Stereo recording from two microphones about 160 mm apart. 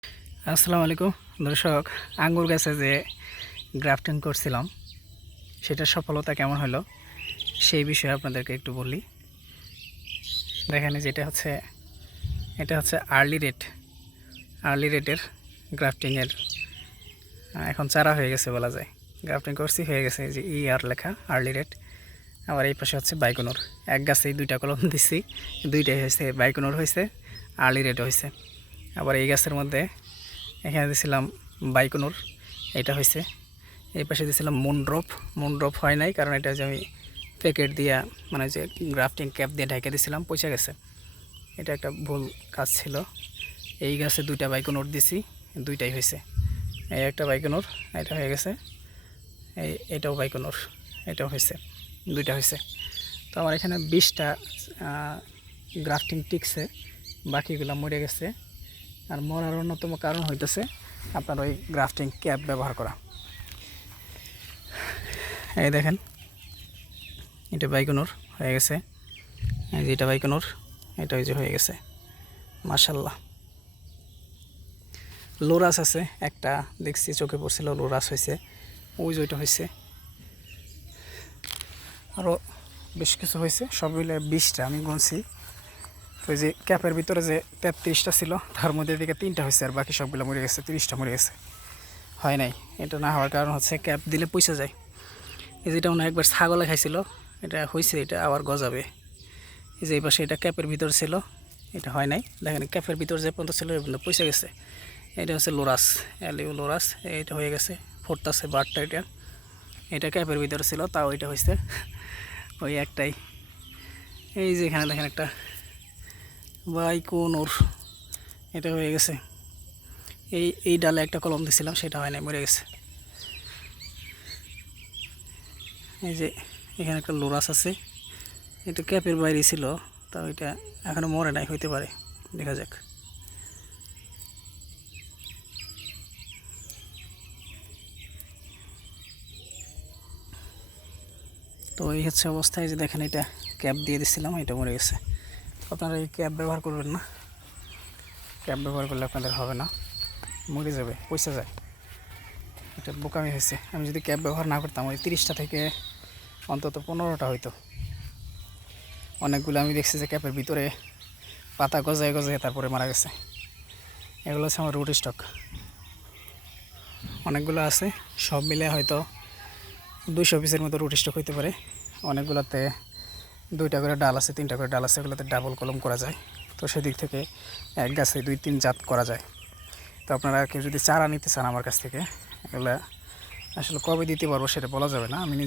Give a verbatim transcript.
আসসালামু আলাইকুম দর্শক, আঙ্গুর গাছে যে গ্রাফটিং করছিলাম সেটার সফলতা কেমন হলো সেই বিষয়ে আপনাদেরকে একটু বলি। দেখেন যেটা হচ্ছে এটা হচ্ছে আর্লি রেট আর্লি রেটের গ্রাফটিংয়ের এখন চারা হয়ে গেছে বলা যায়। গ্রাফটিং করছি হয়ে গেছে, যে ই আর লেখা আর্লি রেট। আবার এই পাশে হচ্ছে বাইকোনর, এক গাছেই দুইটা কলম দিচ্ছি, দুইটাই হয়েছে, বাইকোনর হয়েছে, আর্লি রেট হয়েছে। আবার এই গাছের মধ্যে এখানে দিয়েছিলাম বাইকোনর, এটা হয়েছে। এই পাশে দিয়েছিলাম মুনড্রপ, মুনড্রপ হয় নাই, কারণ এটা যে আমি প্যাকেট দিয়া মানে যে গ্রাফটিং ক্যাপ দিয়ে ঢেকে দিয়েছিলাম, পচে গেছে, এটা একটা ভুল কাজ ছিল। এই গাছে দুইটা বাইকোনর দিছি, দুইটাই হয়েছে। এই একটা বাইকোনর, এটা হয়ে গেছে, এই এটাও বাইকোনর, এটাও হয়েছে, দুইটা হয়েছে। তো আমার এখানে বিশটা গ্রাফটিং টিকছে, বাকিগুলো মরে গেছে। আর মরার অন্যতম কারণ হইতেছে আপনার ওই গ্রাফটিং ক্যাপ ব্যবহার করা। এই দেখেন এটা বাইকোনর হয়ে গেছে, এই যে এটা বাইকোনর, এটা ওই যে হয়ে গেছে মাশাআল্লাহ। লোরাস আছে একটা, দেখছি চোখে পড়ছিল, লোরাস হয়েছে, ওই যে ওইটা হয়েছে, আরও বেশ কিছু হয়েছে, সবগুলো বিশটা আমি গুনছি। ওই যে ক্যাপের ভিতরে যে তেত্রিশটা ছিল তার মধ্যে দিকে তিনটা হয়েছে, আর বাকি সবগুলো মরে গেছে, তিরিশটা মরে গেছে, হয় নাই। এটা না হওয়ার কারণ হচ্ছে ক্যাপ দিলে পয়সা যায়। এই যেটা মনে হয় একবার ছাগলে খাইছিল, এটা হয়েছে, এটা আবার গজাবে। এই যে এই পাশে এটা ক্যাপের ভিতরে ছিল, এটা হয় নাই। দেখেন ক্যাপের ভিতরে যে পর্যন্ত ছিল এই পর্যন্ত পয়সা গেছে। এটা হচ্ছে লোরাস, এলিও লোরাস, এটা হয়ে গেছে, ফোরটাছে বারটা। এটা এটা ক্যাপের ভিতরে ছিল, তাও এটা হয়েছে ওই একটাই। এই যে এখানে দেখেন একটা বাইকোনর, এটা হয়ে গেছে। এই এই ডালে একটা কলম দিছিলাম, সেটা হয় নাই, মরে গেছে। এই যে এখানে একটা লোরাস আছে, এটা ক্যাপের বাইরে ছিল, তাও এটা এখনও মরে নাই, হইতে পারে, দেখা যাক। তো এই হচ্ছে অবস্থায়, যে দেখেন এটা ক্যাপ দিয়ে দিচ্ছিলাম, এটা মরে গেছে। আপনারা এই ক্যাপ ব্যবহার করবেন না, ক্যাপ ব্যবহার করলে আপনাদের হবে না, মরে যাবে, পয়সা যায়, এটা বোকামি হয়েছে। আমি যদি ক্যাপ ব্যবহার না করতাম ওই তিরিশটা থেকে অন্তত পনেরোটা হইতো। অনেকগুলো আমি দেখছি যে ক্যাপের ভিতরে পাতা গজায় গজায় তারপরে মারা গেছে। এগুলো হচ্ছে আমার রুট স্টক, অনেকগুলো আছে, সব মিলে হয়তো দুইশো পিসের মতো রুট স্টক হইতে পারে। অনেকগুলোতে দুইটা করে ডাল আছে, তিনটা করে ডাল আছে, এগুলোতে ডাবল কলম করা যায়। তো সেদিক থেকে এক গাছে দুই তিন জাত করা যায়। তো আপনারা কেউ যদি চারা নিতে চান আমার কাছ থেকে, এগুলো আসলে কবে দিতে পারবো সেটা বলা যাবে না। আমি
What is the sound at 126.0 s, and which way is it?
Speech, 10° left (ahead or behind).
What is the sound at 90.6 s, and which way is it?
Speech, 15° left (ahead or behind).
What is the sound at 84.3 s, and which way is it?
Speech, 20° left (ahead or behind).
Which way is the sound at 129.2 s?
10° left (ahead or behind).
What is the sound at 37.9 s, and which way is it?
Speech, centre (ahead or behind).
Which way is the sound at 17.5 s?
5° left (ahead or behind).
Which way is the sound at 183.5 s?
10° left (ahead or behind).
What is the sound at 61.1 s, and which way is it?
Speech, 15° left (ahead or behind).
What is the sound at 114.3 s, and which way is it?
Speech, 5° right (ahead or behind).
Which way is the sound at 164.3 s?
10° left (ahead or behind).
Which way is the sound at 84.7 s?
5° right (ahead or behind).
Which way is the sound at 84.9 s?
20° left (ahead or behind).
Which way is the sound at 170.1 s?
5° left (ahead or behind).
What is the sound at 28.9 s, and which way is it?
Speech, centre (ahead or behind).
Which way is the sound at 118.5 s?
Centre (ahead or behind).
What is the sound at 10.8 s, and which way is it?
Speech, 5° left (ahead or behind).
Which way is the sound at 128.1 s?
10° left (ahead or behind).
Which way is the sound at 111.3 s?
10° left (ahead or behind).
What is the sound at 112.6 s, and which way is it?
Speech, 5° left (ahead or behind).